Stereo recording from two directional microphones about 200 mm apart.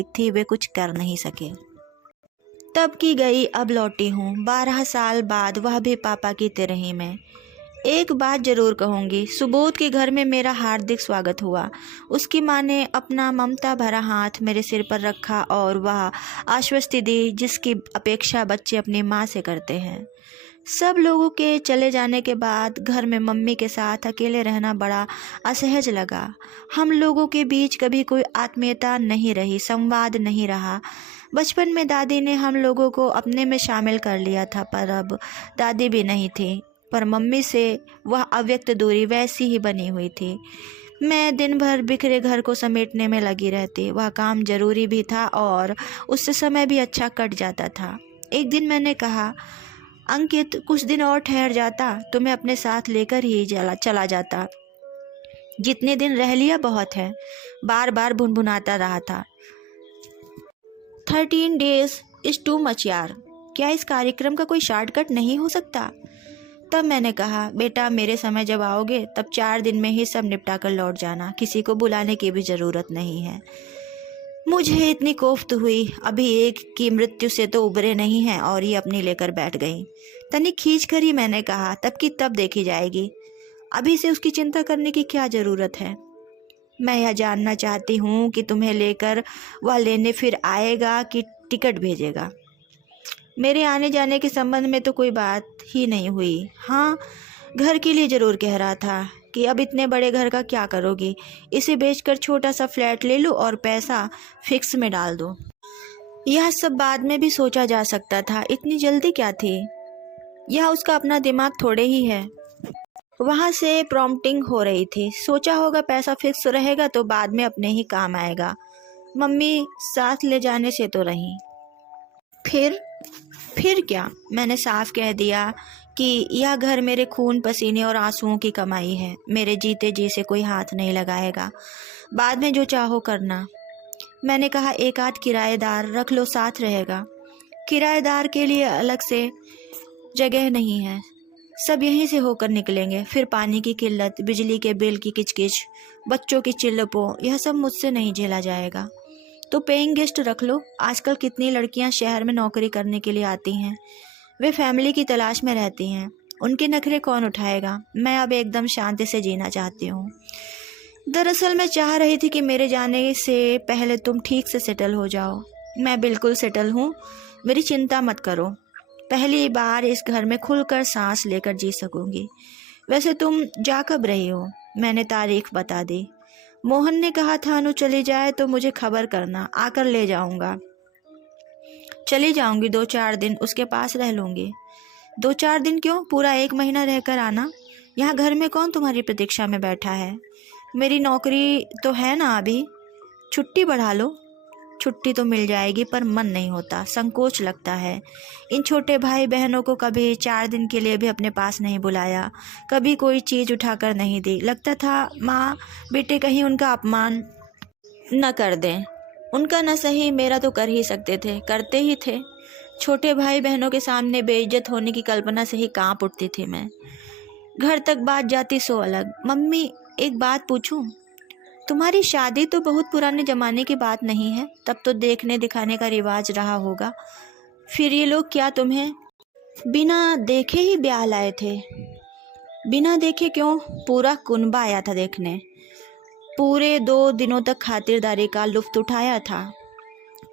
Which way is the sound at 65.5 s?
35° right (ahead or behind).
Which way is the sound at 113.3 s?
35° right (ahead or behind).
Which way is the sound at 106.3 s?
35° right (ahead or behind).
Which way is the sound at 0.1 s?
40° right (ahead or behind).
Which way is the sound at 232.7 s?
25° right (ahead or behind).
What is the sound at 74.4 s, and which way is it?
Speech, 35° right (ahead or behind).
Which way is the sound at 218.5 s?
35° right (ahead or behind).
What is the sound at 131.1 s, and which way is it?
A woman's voice, 35° right (ahead or behind).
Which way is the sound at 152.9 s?
35° right (ahead or behind).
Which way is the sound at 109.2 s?
35° right (ahead or behind).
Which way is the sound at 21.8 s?
40° right (ahead or behind).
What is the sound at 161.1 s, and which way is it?
A woman's voice, 35° right (ahead or behind).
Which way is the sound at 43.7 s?
40° right (ahead or behind).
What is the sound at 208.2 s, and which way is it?
A woman's voice, 30° right (ahead or behind).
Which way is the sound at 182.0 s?
40° right (ahead or behind).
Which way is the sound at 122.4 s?
20° right (ahead or behind).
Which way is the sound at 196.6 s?
40° right (ahead or behind).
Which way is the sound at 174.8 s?
35° right (ahead or behind).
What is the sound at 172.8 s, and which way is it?
A woman's voice, 35° right (ahead or behind).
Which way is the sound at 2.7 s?
35° right (ahead or behind).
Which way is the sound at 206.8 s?
30° right (ahead or behind).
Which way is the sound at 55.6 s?
40° right (ahead or behind).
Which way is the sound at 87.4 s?
35° right (ahead or behind).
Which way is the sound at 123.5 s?
35° right (ahead or behind).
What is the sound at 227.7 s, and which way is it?
Speech, 30° right (ahead or behind).